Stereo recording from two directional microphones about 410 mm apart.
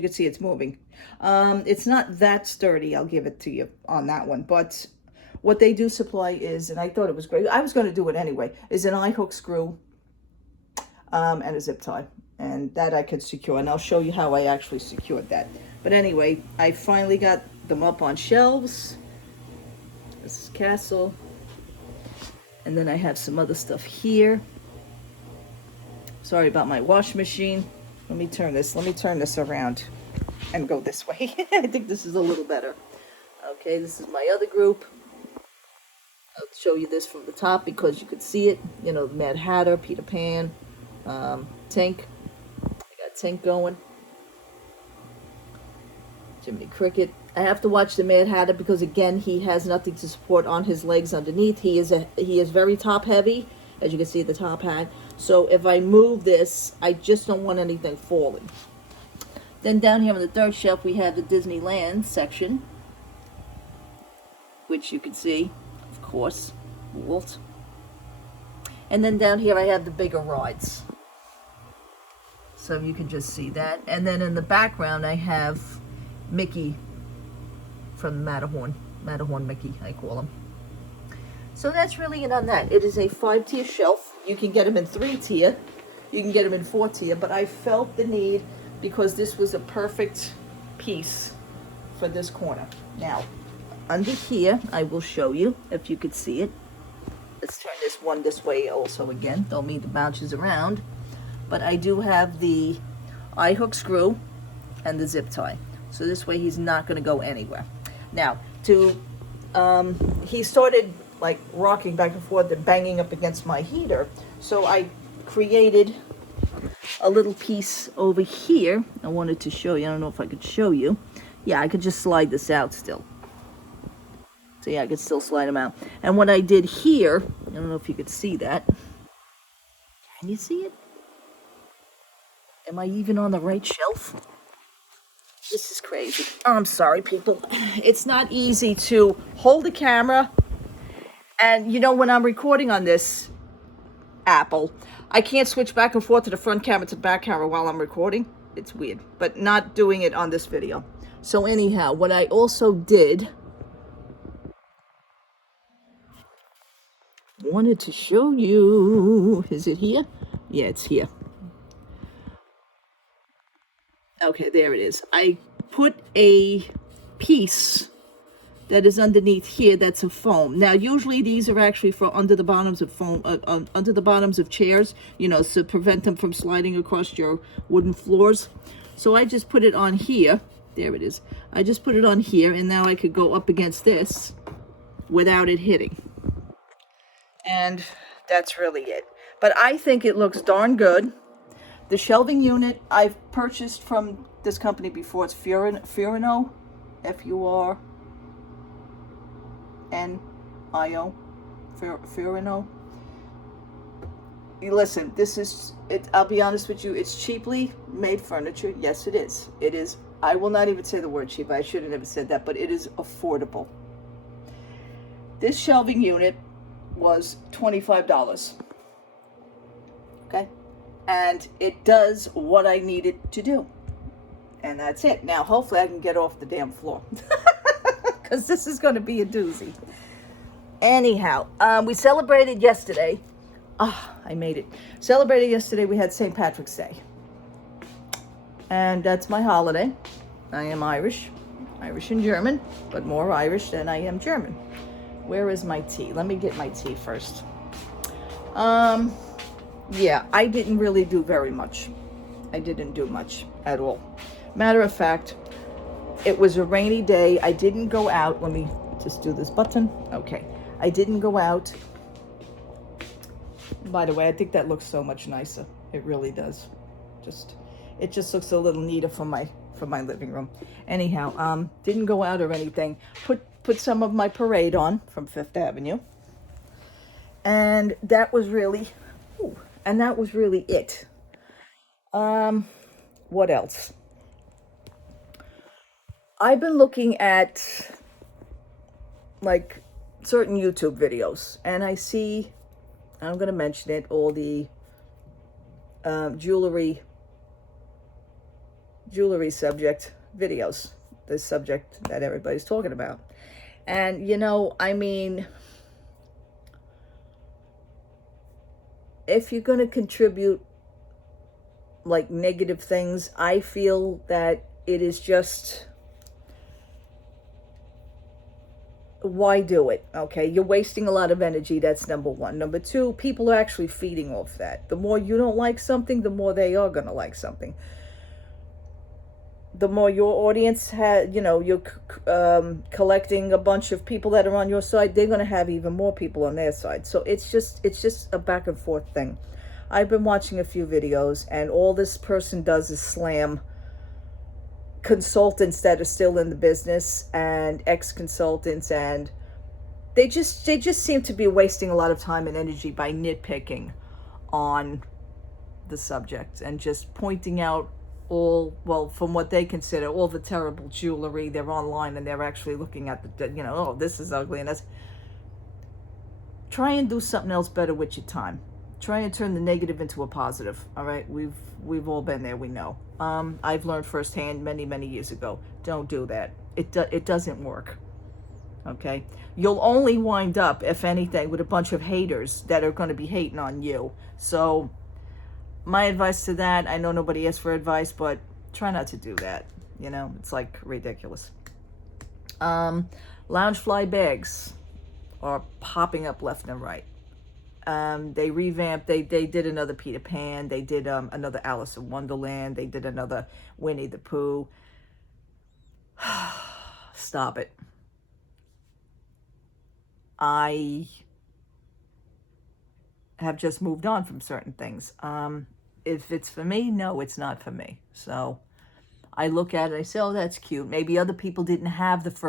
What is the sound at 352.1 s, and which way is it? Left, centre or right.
Speech, centre.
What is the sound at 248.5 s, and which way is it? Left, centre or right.
Speech, centre.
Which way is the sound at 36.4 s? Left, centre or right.
Centre.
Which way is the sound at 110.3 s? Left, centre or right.
Centre.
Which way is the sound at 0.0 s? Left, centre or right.
Left.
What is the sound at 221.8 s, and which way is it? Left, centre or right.
A woman's voice, left.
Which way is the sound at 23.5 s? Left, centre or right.
Centre.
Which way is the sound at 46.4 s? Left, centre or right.
Centre.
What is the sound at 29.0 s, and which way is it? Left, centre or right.
Speech, centre.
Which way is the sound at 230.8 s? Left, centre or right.
Centre.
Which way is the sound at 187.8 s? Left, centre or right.
Centre.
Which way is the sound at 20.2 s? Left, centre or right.
Left.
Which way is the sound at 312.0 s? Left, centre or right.
Centre.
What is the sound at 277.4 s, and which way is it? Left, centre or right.
A woman's voice, centre.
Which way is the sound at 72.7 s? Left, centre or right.
Centre.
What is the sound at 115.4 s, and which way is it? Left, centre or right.
Speech, centre.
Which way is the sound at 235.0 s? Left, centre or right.
Centre.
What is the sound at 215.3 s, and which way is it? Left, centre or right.
A woman's voice, centre.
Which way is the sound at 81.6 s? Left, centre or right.
Centre.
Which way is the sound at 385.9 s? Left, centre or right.
Centre.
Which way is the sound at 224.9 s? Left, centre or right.
Centre.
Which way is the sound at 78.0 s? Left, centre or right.
Centre.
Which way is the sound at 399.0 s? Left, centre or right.
Centre.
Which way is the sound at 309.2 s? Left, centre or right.
Centre.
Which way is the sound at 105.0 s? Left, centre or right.
Centre.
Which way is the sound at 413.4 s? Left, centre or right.
Centre.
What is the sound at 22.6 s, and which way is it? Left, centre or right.
Speech, left.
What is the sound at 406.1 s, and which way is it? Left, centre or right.
Sigh, centre.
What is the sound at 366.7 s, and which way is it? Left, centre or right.
Speech, centre.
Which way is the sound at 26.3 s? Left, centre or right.
Left.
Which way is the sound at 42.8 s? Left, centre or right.
Centre.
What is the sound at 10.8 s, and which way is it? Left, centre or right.
Speech, centre.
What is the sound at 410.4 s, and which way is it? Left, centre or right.
Speech, centre.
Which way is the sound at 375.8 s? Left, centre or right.
Centre.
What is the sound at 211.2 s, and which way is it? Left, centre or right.
Speech, centre.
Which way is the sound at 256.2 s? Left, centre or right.
Centre.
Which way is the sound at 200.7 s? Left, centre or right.
Centre.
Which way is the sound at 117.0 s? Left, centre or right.
Centre.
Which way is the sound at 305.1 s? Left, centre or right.
Centre.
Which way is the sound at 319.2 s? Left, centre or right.
Centre.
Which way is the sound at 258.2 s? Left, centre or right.
Centre.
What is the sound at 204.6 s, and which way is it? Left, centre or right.
Speech, centre.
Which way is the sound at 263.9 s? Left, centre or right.
Centre.